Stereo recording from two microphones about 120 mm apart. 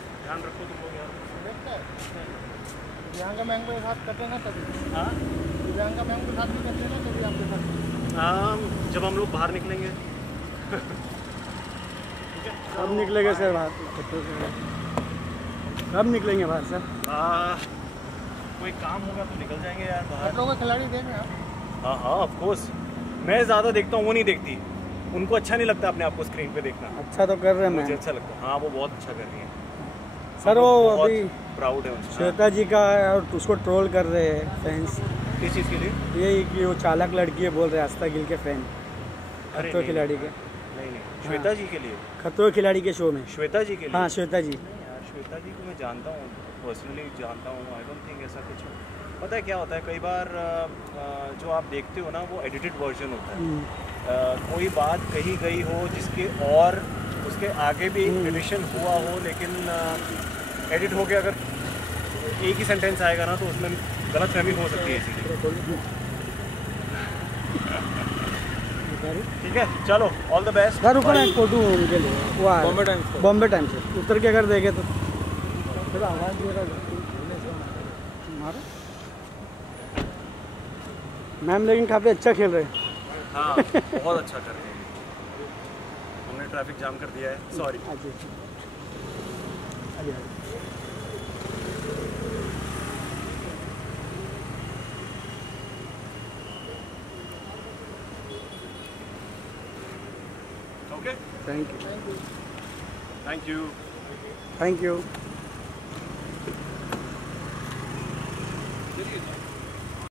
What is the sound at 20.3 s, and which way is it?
Speech, 50° right (ahead or behind).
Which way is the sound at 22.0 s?
10° right (ahead or behind).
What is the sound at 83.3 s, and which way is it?
Speech, 5° left (ahead or behind).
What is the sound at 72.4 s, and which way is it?
Speech, centre (ahead or behind).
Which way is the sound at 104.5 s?
10° right (ahead or behind).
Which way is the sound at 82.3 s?
15° right (ahead or behind).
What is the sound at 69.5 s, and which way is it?
Speech, 5° right (ahead or behind).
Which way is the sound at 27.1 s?
Centre (ahead or behind).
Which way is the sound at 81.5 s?
30° right (ahead or behind).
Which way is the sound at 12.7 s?
Centre (ahead or behind).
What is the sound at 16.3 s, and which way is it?
Speech, 5° right (ahead or behind).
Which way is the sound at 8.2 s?
Centre (ahead or behind).